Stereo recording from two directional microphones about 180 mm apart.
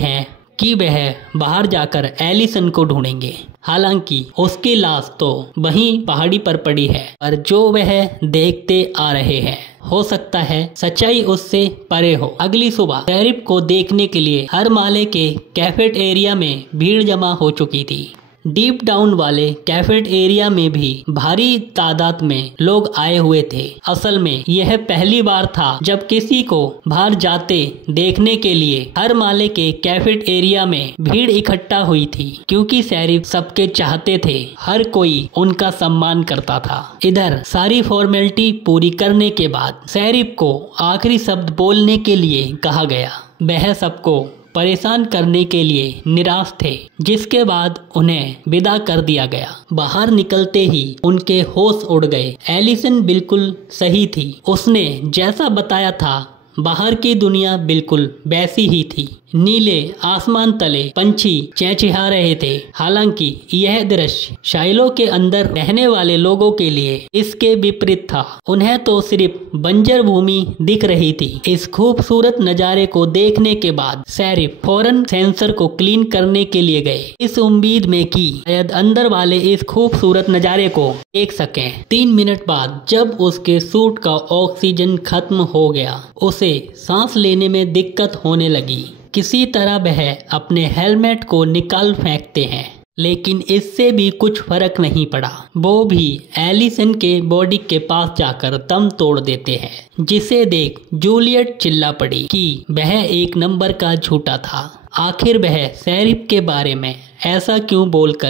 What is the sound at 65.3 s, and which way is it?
Speech, 45° right (ahead or behind).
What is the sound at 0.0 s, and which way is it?
A man's voice, 40° right (ahead or behind).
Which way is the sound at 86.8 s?
40° right (ahead or behind).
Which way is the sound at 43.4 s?
45° right (ahead or behind).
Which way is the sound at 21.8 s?
40° right (ahead or behind).